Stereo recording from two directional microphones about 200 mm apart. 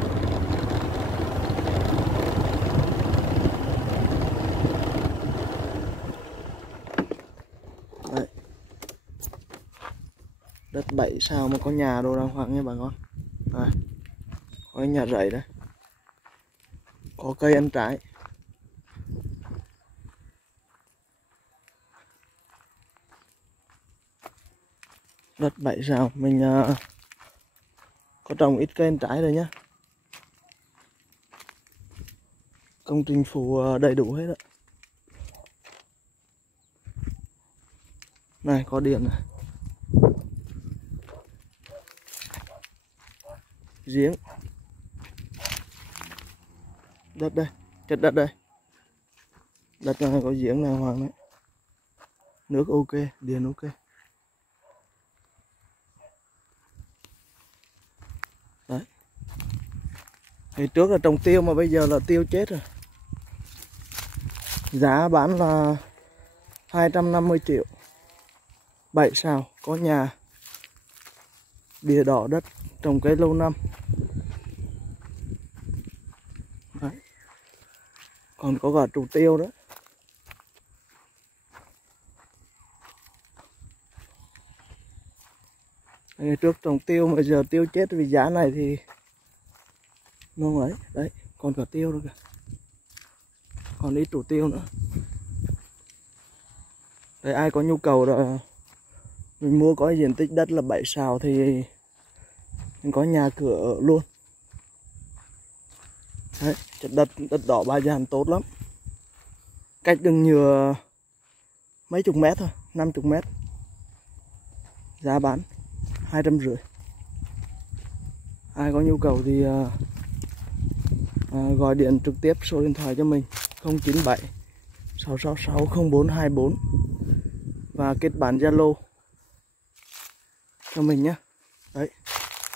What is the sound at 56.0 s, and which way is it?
Dog, 45° left (ahead or behind).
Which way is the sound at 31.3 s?
Centre (ahead or behind).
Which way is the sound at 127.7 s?
10° right (ahead or behind).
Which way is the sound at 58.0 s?
10° left (ahead or behind).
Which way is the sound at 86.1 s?
10° right (ahead or behind).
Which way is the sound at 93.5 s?
5° left (ahead or behind).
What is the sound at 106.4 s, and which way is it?
Speech, centre (ahead or behind).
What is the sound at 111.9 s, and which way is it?
Speech, centre (ahead or behind).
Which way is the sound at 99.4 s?
10° right (ahead or behind).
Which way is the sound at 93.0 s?
20° left (ahead or behind).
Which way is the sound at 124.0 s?
10° right (ahead or behind).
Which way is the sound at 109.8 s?
Centre (ahead or behind).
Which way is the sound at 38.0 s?
Centre (ahead or behind).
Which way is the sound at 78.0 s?
5° right (ahead or behind).